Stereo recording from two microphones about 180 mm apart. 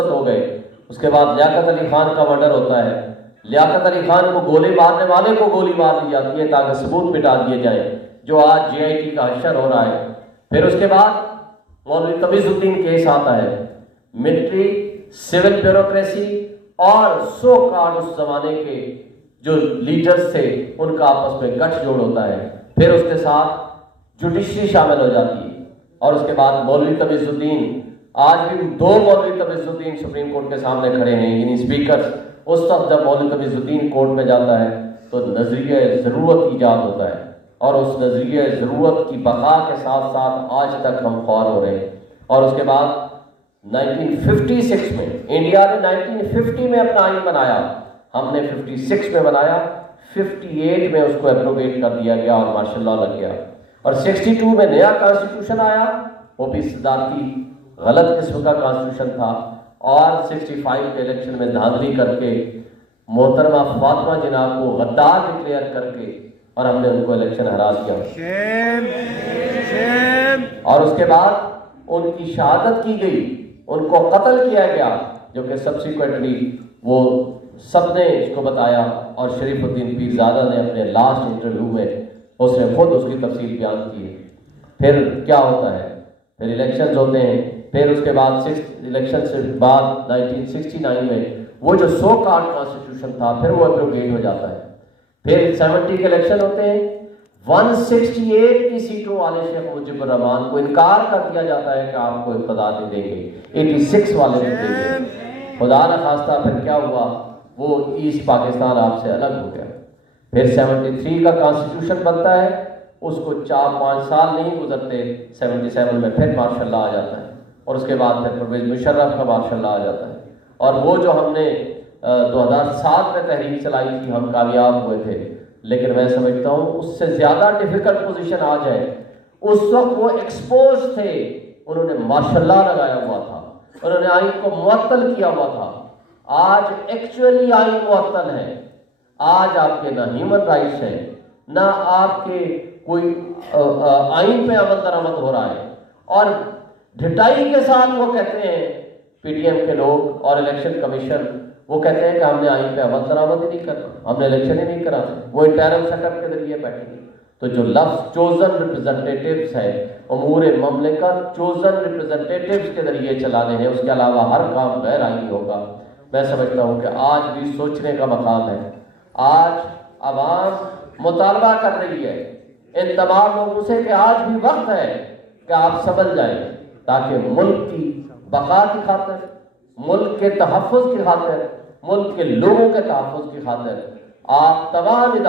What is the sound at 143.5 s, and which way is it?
A man's voice, 25° left (ahead or behind).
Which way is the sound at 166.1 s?
25° left (ahead or behind).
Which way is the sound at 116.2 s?
25° left (ahead or behind).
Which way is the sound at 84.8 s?
30° left (ahead or behind).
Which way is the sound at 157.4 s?
25° left (ahead or behind).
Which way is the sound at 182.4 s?
25° left (ahead or behind).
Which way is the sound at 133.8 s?
25° left (ahead or behind).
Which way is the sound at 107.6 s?
25° left (ahead or behind).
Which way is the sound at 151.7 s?
25° left (ahead or behind).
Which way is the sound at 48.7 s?
30° left (ahead or behind).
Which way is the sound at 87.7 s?
30° left (ahead or behind).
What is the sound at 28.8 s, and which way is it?
A man's voice, 30° left (ahead or behind).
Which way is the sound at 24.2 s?
30° left (ahead or behind).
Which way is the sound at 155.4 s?
25° left (ahead or behind).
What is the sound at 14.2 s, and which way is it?
A man's voice, 25° left (ahead or behind).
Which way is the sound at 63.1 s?
25° left (ahead or behind).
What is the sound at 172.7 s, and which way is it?
A man's voice, 25° left (ahead or behind).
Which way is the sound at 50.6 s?
30° left (ahead or behind).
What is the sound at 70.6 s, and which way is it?
A man's voice, 30° left (ahead or behind).